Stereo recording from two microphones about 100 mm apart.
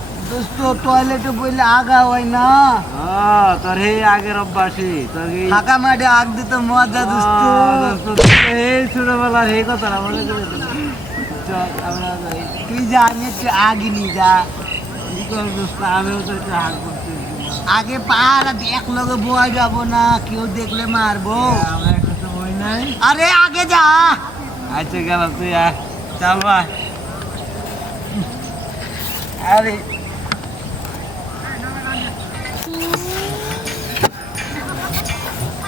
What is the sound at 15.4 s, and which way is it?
Speech, centre (ahead or behind).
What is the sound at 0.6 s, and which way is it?
Speech, 5° right (ahead or behind).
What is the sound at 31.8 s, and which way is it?
Vehicle, 35° right (ahead or behind).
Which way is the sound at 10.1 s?
30° right (ahead or behind).